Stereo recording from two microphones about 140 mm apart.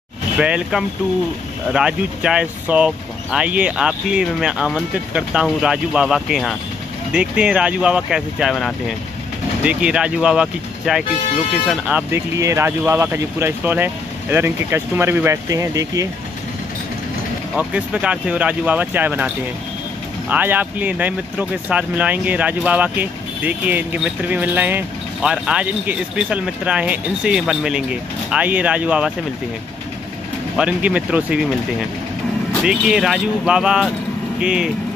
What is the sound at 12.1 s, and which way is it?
Speech, 20° right (ahead or behind).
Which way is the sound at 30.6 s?
10° right (ahead or behind).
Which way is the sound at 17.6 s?
10° right (ahead or behind).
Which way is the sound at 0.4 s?
5° right (ahead or behind).